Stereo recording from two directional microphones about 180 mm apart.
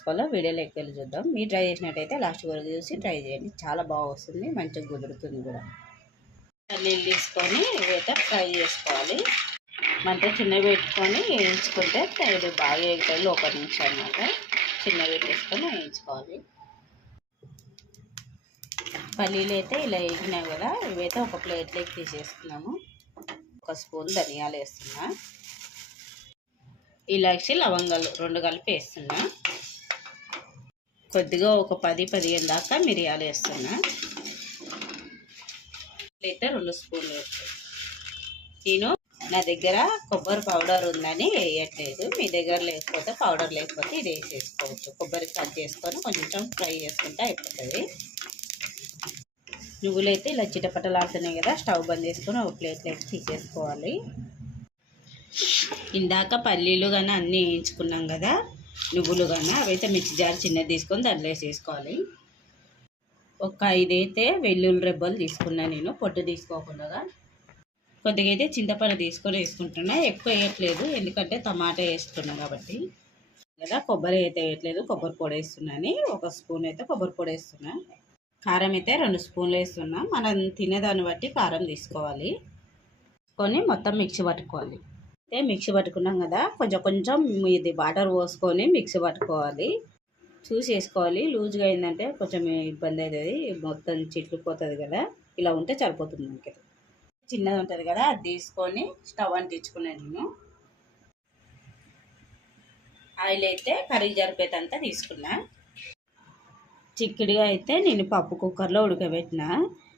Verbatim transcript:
చేసుకోవాలో వీడియోలోకి వెళ్ళి చూద్దాం. మీరు ట్రై చేసినట్టయితే లాస్ట్ వరకు చూసి ట్రై చేయండి, చాలా బాగా వస్తుంది, మంచిగా కుదురుతుంది కూడా. పల్లీలు తీసుకొని ఇవైతే ఫ్రై చేసుకోవాలి. మంట చిన్నవి పెట్టుకొని వేయించుకుంటే ఇది బాగా వేగుతాయి లోపల నుంచి అన్నమాట. చిన్నవి పెట్టేసుకొని వేయించుకోవాలి. పల్లీలు అయితే ఇలా వేగినాయి కదా, ఇవైతే ఒక ప్లేట్లోకి తీసేసుకున్నాము. ఒక స్పూన్ ధనియాలు వేస్తున్నా, ఇలాచి లవంగాలు రెండు కలిపి వేస్తున్నా. కొద్దిగా ఒక పది పదిహేను దాకా మిరియాలు వేస్తున్నా. అయితే రెండు స్పూన్లు వేస్తాను. నేను నా దగ్గర కొబ్బరి పౌడర్ ఉందని వేయట్లేదు, మీ దగ్గర లేకపోతే పౌడర్ లేకపోతే ఇది వేసేసుకోవచ్చు. కొబ్బరి కట్ చేసుకొని కొంచెం ఫ్రై చేసుకుంటే అయిపోతుంది. నువ్వులైతే ఇలా చిటపటలాడుతున్నాయి కదా, స్టవ్ బంద్ చేసుకొని ఒక ప్లేట్లోకి తీసేసుకోవాలి. ఇందాక పల్లీలు కానీ అన్నీ వేయించుకున్నాం కదా, నువ్వులు కానీ అవైతే మిక్సీ జార్ చిన్నది తీసుకొని దాంట్లో వేసేసుకోవాలి. ఒక ఐదైతే వెల్లుల్లి రెబ్బలు తీసుకున్నా నేను, పొట్టు తీసుకోకుండా. కొద్దిగా అయితే చింతపండు తీసుకొని వేసుకుంటున్నా, ఎక్కువ వేయట్లేదు ఎందుకంటే టమాటా వేస్తున్నాం కాబట్టి కదా. కొబ్బరి అయితే వేయట్లేదు, కొబ్బరి పొడి వేస్తున్నాను. ఒక స్పూన్ అయితే కొబ్బరి పొడి వేస్తున్నా. కారం అయితే రెండు స్పూన్లు వేస్తున్నా. మనం తినేదాన్ని బట్టి కారం తీసుకోవాలి. కొని మొత్తం మిక్సీ పట్టుకోవాలి. అయితే మిక్సీ పట్టుకున్నాం కదా, కొంచెం కొంచెం ఇది వాటర్ పోసుకొని మిక్సీ పట్టుకోవాలి. చూసి వేసుకోవాలి. లూజ్గా అయిందంటే కొంచెం ఇబ్బంది అవుతుంది, మొత్తం చిట్లిపోతుంది కదా. ఇలా ఉంటే సరిపోతుంది. మనకి చిన్నది ఉంటుంది కదా, అది తీసుకొని స్టవ్ అంటించుకున్నాను నేను. ఆయిల్ అయితే కర్రీ జరిపేదంతా తీసుకున్నా. చిక్కుడుగా అయితే నేను పప్పు కుక్కర్లో ఉడకబెట్టిన.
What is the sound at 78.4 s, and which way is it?
Speech, 30° left (ahead or behind).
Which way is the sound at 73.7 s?
30° left (ahead or behind).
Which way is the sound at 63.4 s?
35° left (ahead or behind).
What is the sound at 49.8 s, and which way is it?
Speech, 35° left (ahead or behind).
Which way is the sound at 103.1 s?
25° left (ahead or behind).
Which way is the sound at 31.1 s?
45° left (ahead or behind).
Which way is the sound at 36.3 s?
40° left (ahead or behind).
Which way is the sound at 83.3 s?
20° left (ahead or behind).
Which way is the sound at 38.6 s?
40° left (ahead or behind).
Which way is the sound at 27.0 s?
35° left (ahead or behind).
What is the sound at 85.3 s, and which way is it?
Speech, 30° left (ahead or behind).